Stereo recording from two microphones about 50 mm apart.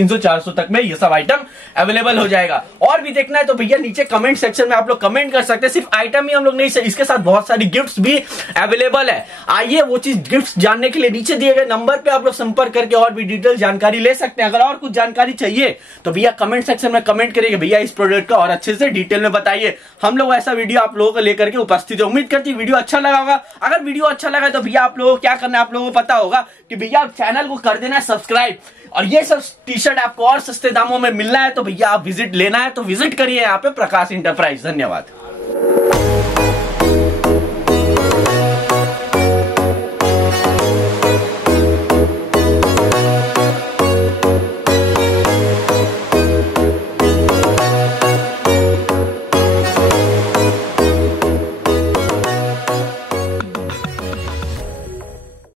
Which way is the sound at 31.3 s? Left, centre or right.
Right.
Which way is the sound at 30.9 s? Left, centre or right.
Centre.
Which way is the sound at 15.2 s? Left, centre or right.
Right.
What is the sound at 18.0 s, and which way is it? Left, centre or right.
Speech, centre.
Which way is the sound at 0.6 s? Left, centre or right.
Centre.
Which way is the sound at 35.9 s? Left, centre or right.
Centre.